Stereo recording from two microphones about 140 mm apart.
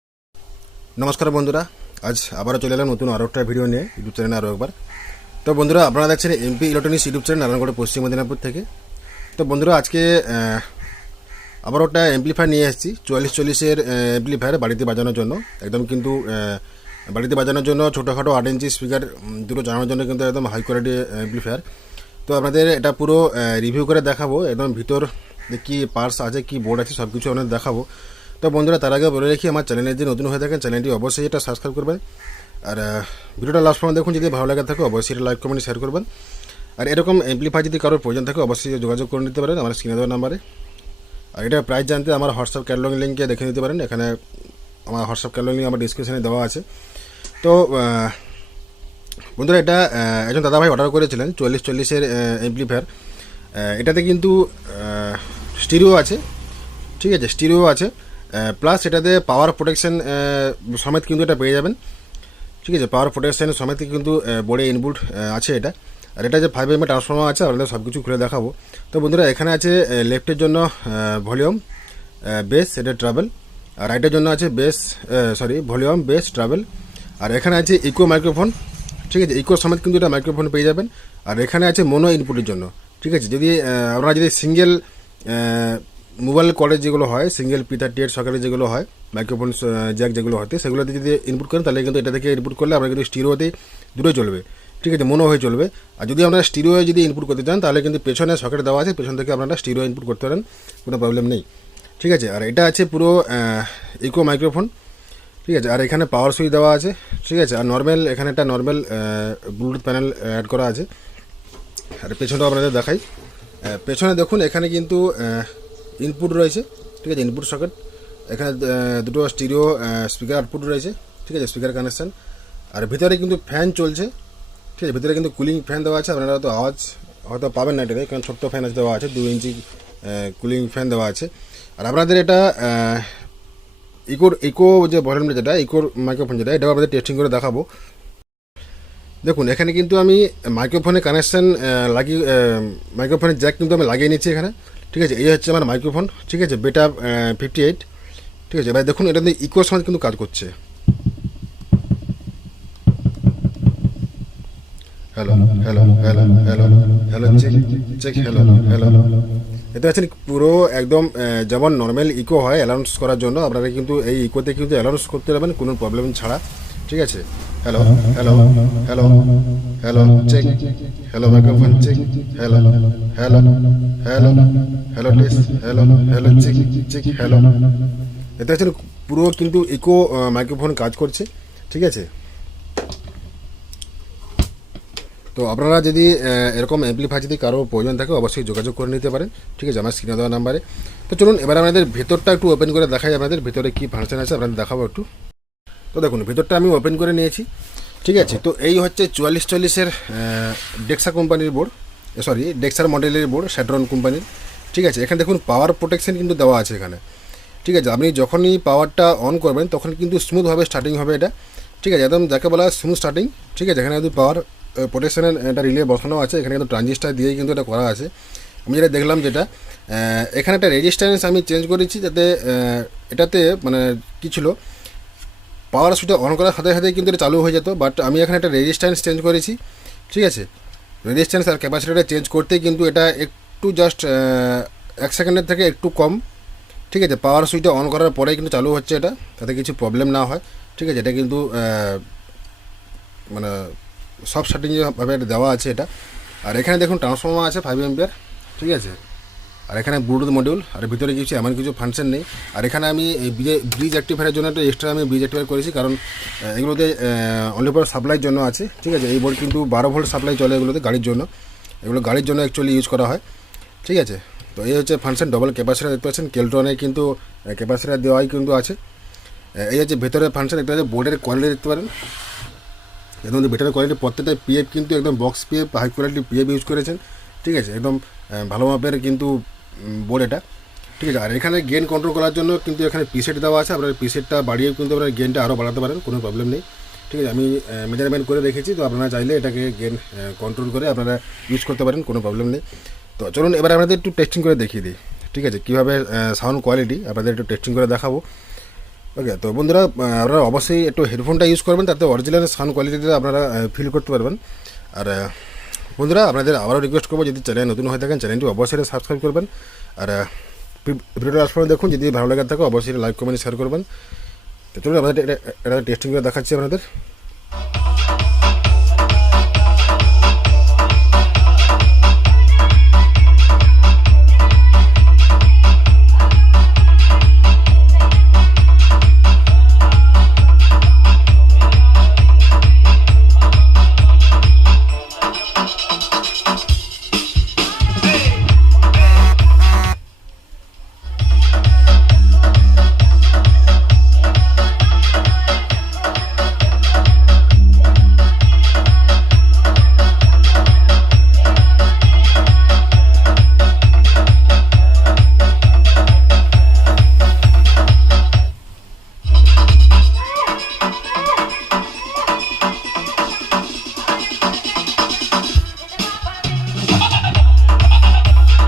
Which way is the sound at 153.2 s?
65° left (ahead or behind).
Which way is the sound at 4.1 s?
5° left (ahead or behind).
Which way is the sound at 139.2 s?
5° left (ahead or behind).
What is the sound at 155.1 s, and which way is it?
A man's voice, 5° left (ahead or behind).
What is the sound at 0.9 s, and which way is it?
Speech, centre (ahead or behind).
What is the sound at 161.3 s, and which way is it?
A man's voice, 15° left (ahead or behind).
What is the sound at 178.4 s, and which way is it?
Speech, 20° left (ahead or behind).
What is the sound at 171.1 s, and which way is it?
A man's voice, 5° left (ahead or behind).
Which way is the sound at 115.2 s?
10° right (ahead or behind).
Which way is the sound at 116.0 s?
10° right (ahead or behind).